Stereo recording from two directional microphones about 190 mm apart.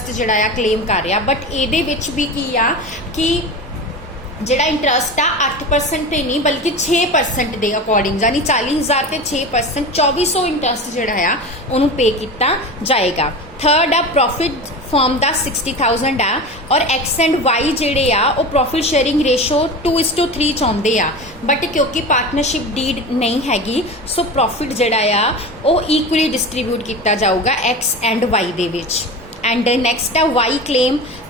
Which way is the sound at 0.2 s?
40° left (ahead or behind).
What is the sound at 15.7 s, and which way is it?
A woman's voice, 35° left (ahead or behind).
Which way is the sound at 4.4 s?
35° left (ahead or behind).